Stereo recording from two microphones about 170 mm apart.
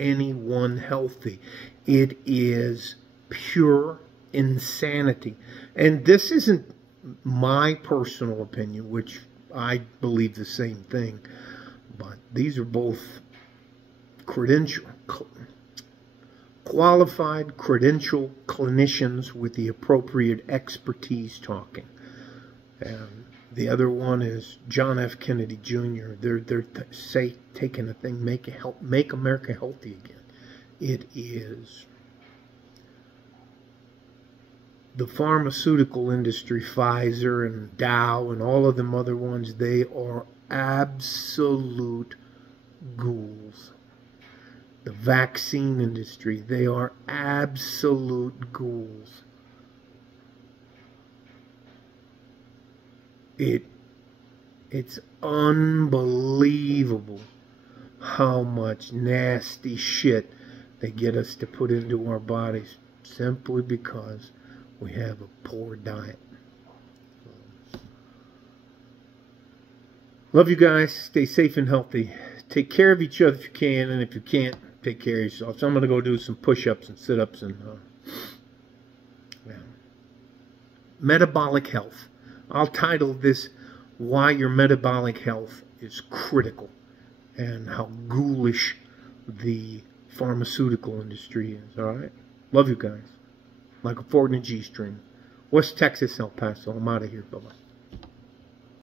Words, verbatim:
anyone healthy. It is pure insanity. And this isn't my personal opinion, which I believe the same thing, but these are both credential, qualified, credential clinicians with the appropriate expertise talking. And the other one is John F. Kennedy Junior They're they're say taking a thing, make it help, make America healthy again. It is the pharmaceutical industry, Pfizer and Dow and all of them other ones. They are absolute ghouls. The vaccine industry, they are absolute ghouls. It, it's unbelievable how much nasty shit they get us to put into our bodies simply because we have a poor diet. Love you guys. Stay safe and healthy. Take care of each other if you can, and if you can't, take care of yourself. So I'm going to go do some push-ups and sit-ups and uh, yeah. metabolic health. I'll title this, Why Your Metabolic Health is Critical, and how ghoulish the pharmaceutical industry is. All right? Love you guys. Like a Ford and a G-string. West Texas, El Paso. I'm out of here. Bye-bye.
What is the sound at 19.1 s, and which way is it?
A man's voice, centre (ahead or behind).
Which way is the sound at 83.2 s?
Centre (ahead or behind).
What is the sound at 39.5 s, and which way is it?
Speech, centre (ahead or behind).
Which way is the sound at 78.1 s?
Centre (ahead or behind).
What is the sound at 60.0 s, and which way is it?
Speech, 5° left (ahead or behind).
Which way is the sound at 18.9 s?
15° left (ahead or behind).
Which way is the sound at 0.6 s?
Centre (ahead or behind).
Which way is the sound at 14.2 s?
5° right (ahead or behind).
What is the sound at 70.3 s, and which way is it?
Speech, 15° left (ahead or behind).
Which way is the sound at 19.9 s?
10° left (ahead or behind).